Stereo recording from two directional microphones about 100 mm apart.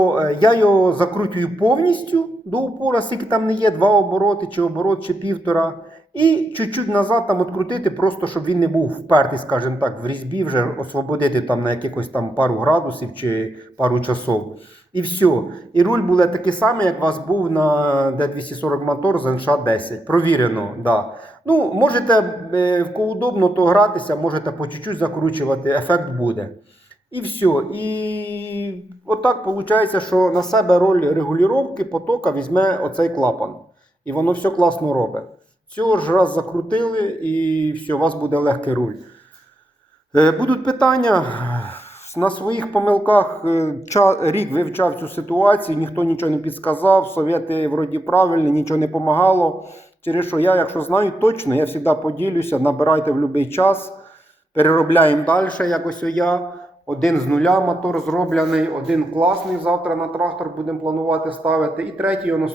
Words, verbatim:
Я його закручую повністю до упора, скільки там не є, два обороти, чи оборот, чи півтора. І чуть-чуть назад там відкрутити, просто щоб він не був впертий, скажімо так, в різьбі, вже освободити там на якихось там пару градусів чи пару часов. І все. І руль буде такий самий, як у вас був на Д двісті сорок мотор з Ен Ш десять. Провірено, да. Ну, можете, в кого удобно, то гратися, можете по чуть-чуть закручувати, ефект буде. І все. І отак виходить, що на себе роль регулювання потока візьме оцей клапан. І воно все класно робить. Цього ж раз закрутили і все, у вас буде легкий руль. Будуть питання. На своїх помилках рік вивчав цю ситуацію, ніхто нічого не підсказав, совєти вроді правильні, нічого не допомагало. Через що я, якщо знаю точно, я завжди поділюся, набирайте в будь-який час, переробляємо далі, якось я. Один з нуля мотор зроблений, один класний, завтра на трактор будемо планувати ставити, і третій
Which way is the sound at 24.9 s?
15° left (ahead or behind).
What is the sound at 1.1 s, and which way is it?
A man's voice, 50° left (ahead or behind).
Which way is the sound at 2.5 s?
15° left (ahead or behind).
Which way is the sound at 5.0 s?
55° left (ahead or behind).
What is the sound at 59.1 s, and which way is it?
A man's voice, 15° right (ahead or behind).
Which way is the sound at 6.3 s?
15° left (ahead or behind).